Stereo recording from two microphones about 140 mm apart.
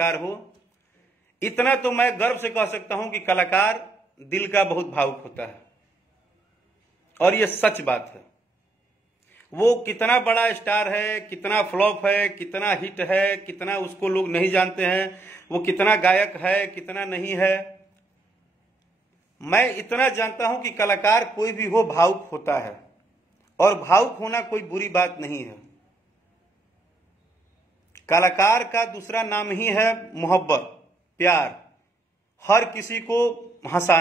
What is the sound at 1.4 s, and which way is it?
A man's voice, 15° left (ahead or behind).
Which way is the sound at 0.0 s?
20° left (ahead or behind).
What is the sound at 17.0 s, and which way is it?
A man's voice, 15° left (ahead or behind).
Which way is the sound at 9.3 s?
15° left (ahead or behind).